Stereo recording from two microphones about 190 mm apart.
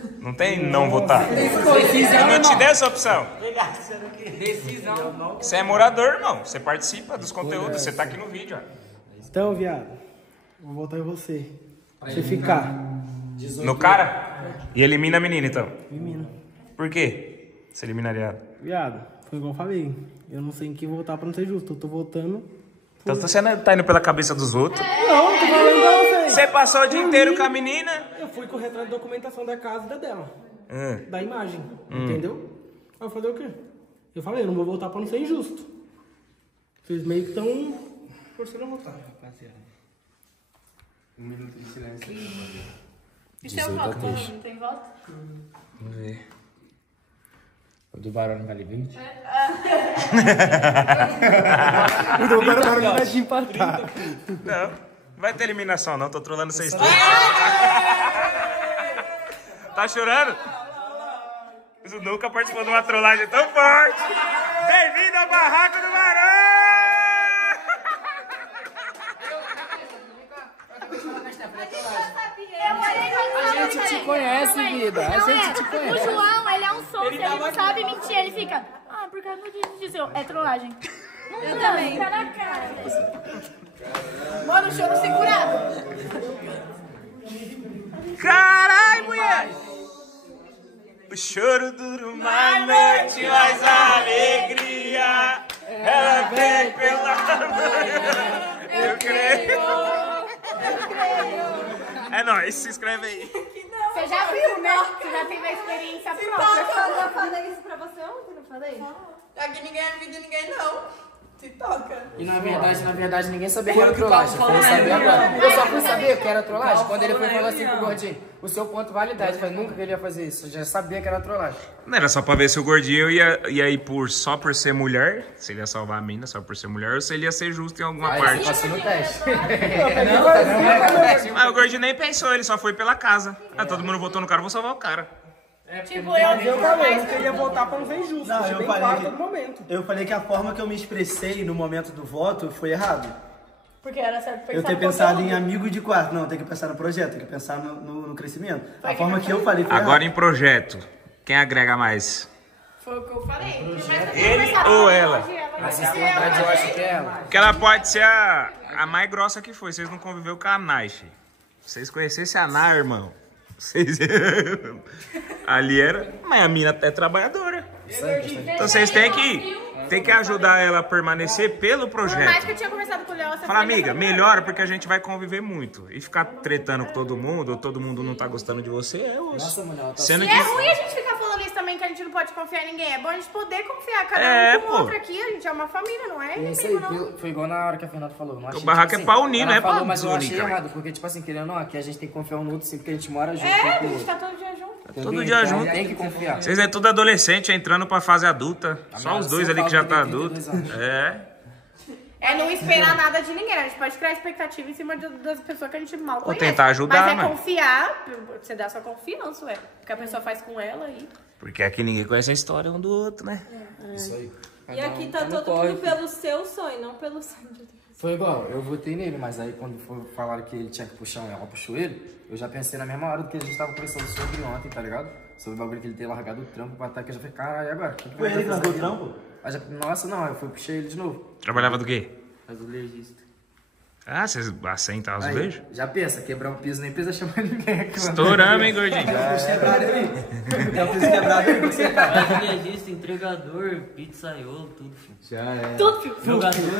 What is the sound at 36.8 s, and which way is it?
A man's voice, 5° right (ahead or behind).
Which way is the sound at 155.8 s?
60° right (ahead or behind).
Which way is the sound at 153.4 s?
40° right (ahead or behind).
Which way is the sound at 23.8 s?
10° right (ahead or behind).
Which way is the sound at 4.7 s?
55° right (ahead or behind).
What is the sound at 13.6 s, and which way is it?
A man's voice, centre (ahead or behind).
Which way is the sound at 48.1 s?
55° right (ahead or behind).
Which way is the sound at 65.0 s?
25° left (ahead or behind).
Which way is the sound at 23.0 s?
5° right (ahead or behind).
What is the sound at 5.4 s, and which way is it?
A man's voice, centre (ahead or behind).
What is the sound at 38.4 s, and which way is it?
A man's voice, 65° right (ahead or behind).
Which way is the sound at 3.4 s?
35° right (ahead or behind).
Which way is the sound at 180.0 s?
25° right (ahead or behind).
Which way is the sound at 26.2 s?
10° right (ahead or behind).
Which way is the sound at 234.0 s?
Centre (ahead or behind).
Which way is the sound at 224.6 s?
5° right (ahead or behind).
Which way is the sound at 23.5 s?
5° left (ahead or behind).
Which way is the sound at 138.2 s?
30° right (ahead or behind).